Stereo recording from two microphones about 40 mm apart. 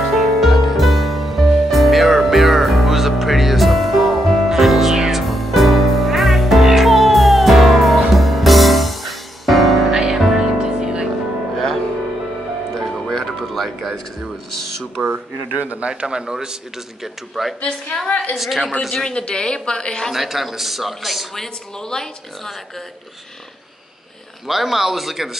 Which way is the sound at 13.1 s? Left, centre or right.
Centre.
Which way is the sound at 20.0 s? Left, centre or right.
Centre.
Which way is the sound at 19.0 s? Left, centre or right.
Left.